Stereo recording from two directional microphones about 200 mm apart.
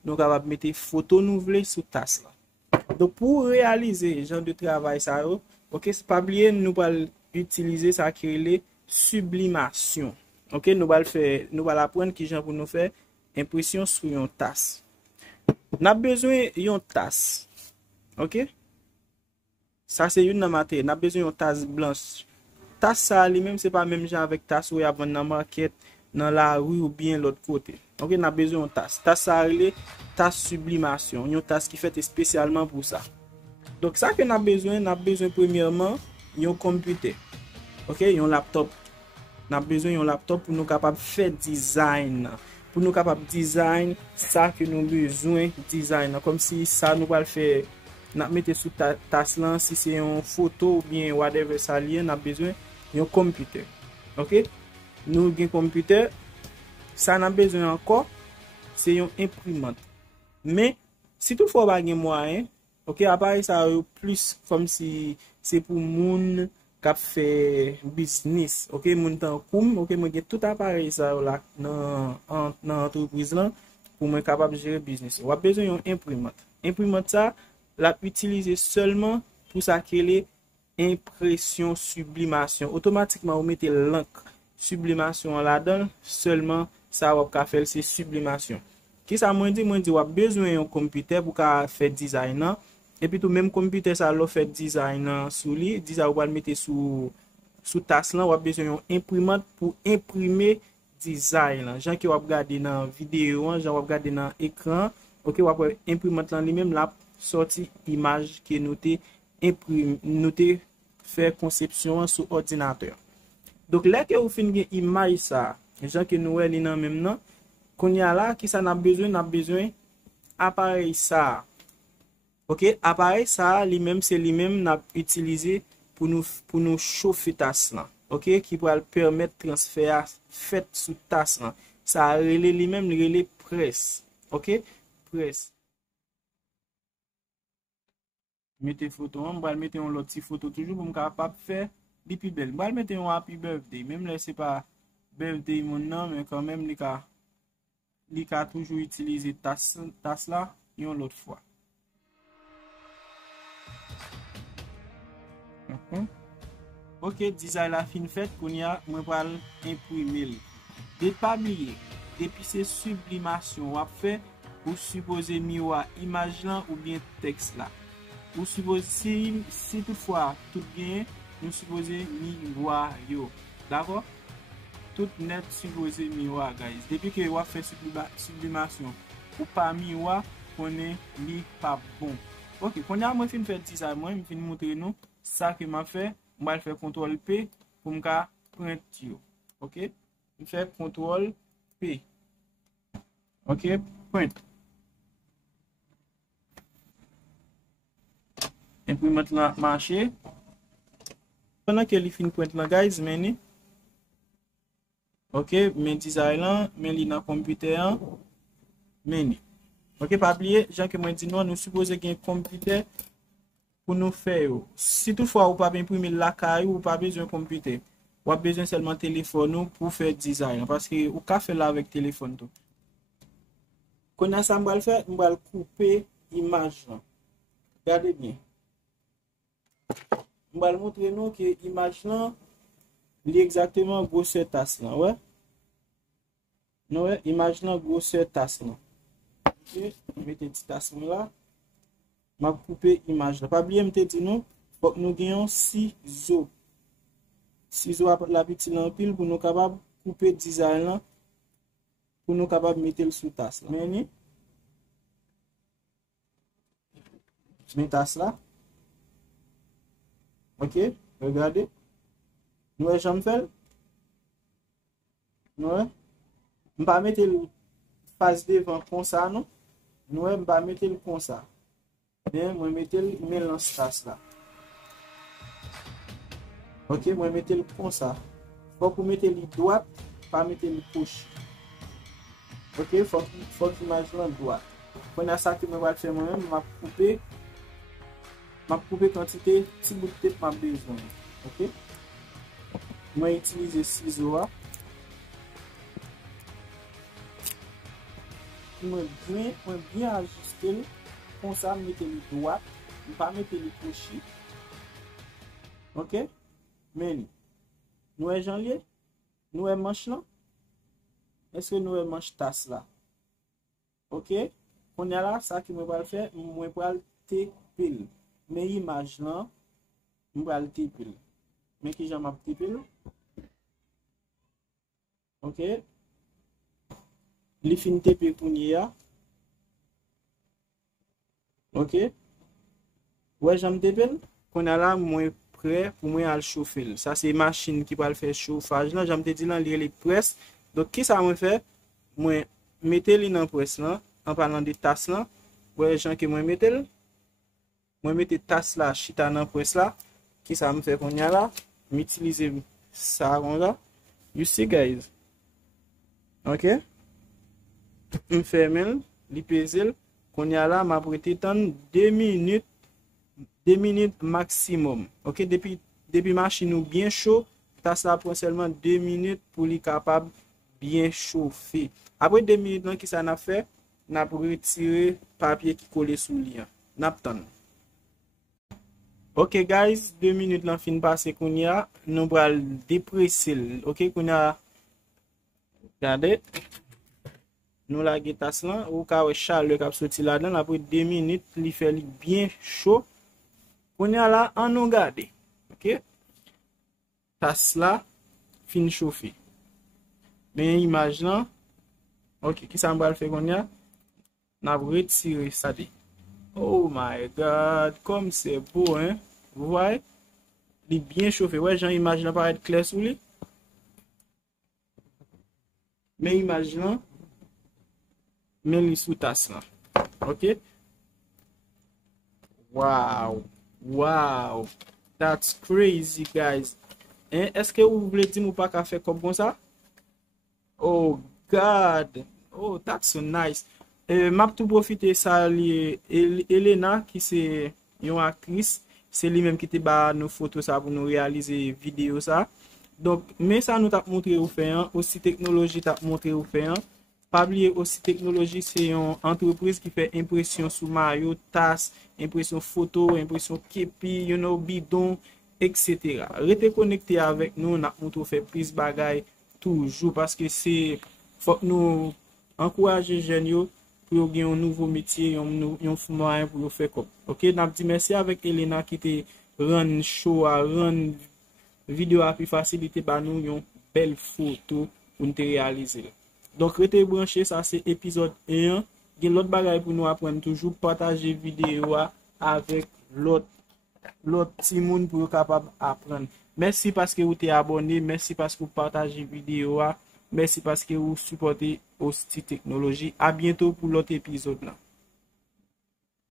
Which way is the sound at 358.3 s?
10° right (ahead or behind).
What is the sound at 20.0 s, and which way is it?
Speech, centre (ahead or behind).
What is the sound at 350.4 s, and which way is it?
Speech, 15° left (ahead or behind).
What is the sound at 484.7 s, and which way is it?
Speech, 20° right (ahead or behind).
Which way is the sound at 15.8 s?
Centre (ahead or behind).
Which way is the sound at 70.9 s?
10° right (ahead or behind).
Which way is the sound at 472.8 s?
5° left (ahead or behind).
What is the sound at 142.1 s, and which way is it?
Speech, 10° right (ahead or behind).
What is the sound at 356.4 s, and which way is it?
Speech, 15° right (ahead or behind).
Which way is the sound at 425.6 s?
5° right (ahead or behind).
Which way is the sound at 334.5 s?
Centre (ahead or behind).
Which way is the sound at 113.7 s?
5° right (ahead or behind).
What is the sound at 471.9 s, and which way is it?
Speech, 10° left (ahead or behind).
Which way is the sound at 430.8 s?
Centre (ahead or behind).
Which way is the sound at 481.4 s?
5° right (ahead or behind).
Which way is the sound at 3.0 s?
20° right (ahead or behind).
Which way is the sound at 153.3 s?
Centre (ahead or behind).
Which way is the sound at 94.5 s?
Centre (ahead or behind).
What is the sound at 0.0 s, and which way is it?
Speech, centre (ahead or behind).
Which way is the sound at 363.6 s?
Centre (ahead or behind).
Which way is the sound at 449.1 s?
Centre (ahead or behind).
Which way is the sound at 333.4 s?
25° right (ahead or behind).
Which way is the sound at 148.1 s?
10° right (ahead or behind).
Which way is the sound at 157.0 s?
Centre (ahead or behind).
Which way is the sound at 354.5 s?
5° right (ahead or behind).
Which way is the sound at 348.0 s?
Centre (ahead or behind).